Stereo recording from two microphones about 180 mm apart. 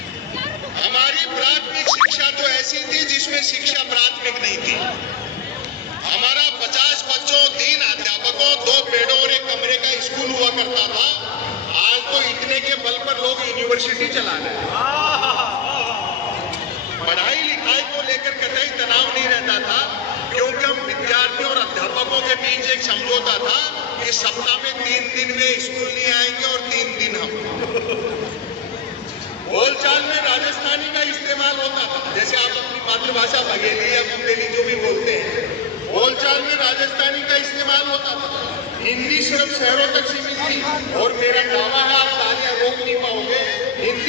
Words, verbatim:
हमारी प्राथमिक शिक्षा तो ऐसी थी जिसमें शिक्षा प्राथमिक नहीं थी। हमारा पचास बच्चों, तीन अध्यापकों, दो पेड़ों और एक कमरे का स्कूल हुआ करता था। आज तो इतने के बल पर लोग यूनिवर्सिटी चला रहे हैं। पढ़ाई लिखाई को लेकर कतई तनाव नहीं रहता था, क्योंकि हम विद्यार्थियों और अध्यापकों के बीच एक समझौता था कि सप्ताह में तीन दिन वे स्कूल नहीं आएंगे और तीन दिन हम। बोलचाल में राजस्थानी का इस्तेमाल होता था, जैसे आप अपनी मातृभाषा बघेली या बुंदेली जो भी बोलते हैं, बोलचाल में राजस्थानी का इस्तेमाल होता था। हिंदी सिर्फ शहरों तक सीमित थी और मेरा दावा है आप तालियां रोक नहीं पाओगे। हिंदी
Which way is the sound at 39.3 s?
30° left (ahead or behind).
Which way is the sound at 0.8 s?
85° right.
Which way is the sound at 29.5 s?
30° left (ahead or behind).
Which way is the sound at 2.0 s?
80° right.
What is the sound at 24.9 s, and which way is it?
A man's voice, 15° left (ahead or behind).